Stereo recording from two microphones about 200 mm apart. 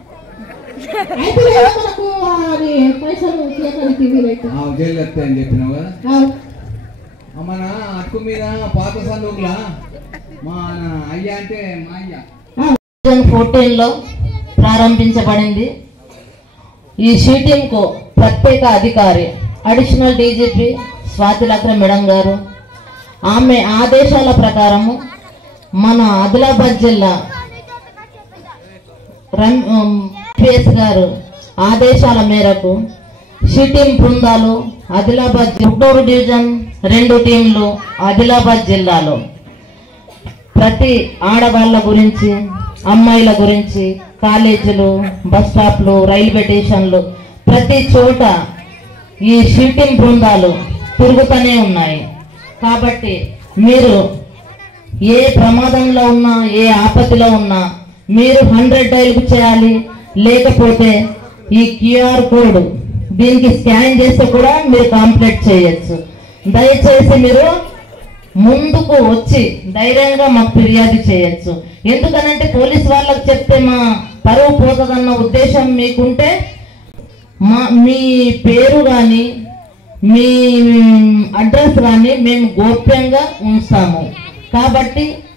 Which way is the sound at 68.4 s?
35° left (ahead or behind).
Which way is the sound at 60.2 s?
30° left (ahead or behind).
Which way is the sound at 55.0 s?
30° left (ahead or behind).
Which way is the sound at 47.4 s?
30° left (ahead or behind).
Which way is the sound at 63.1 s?
30° left (ahead or behind).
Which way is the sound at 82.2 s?
35° left (ahead or behind).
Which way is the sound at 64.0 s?
25° left (ahead or behind).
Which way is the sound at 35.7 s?
25° left (ahead or behind).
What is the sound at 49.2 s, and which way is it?
A man's voice, 30° left (ahead or behind).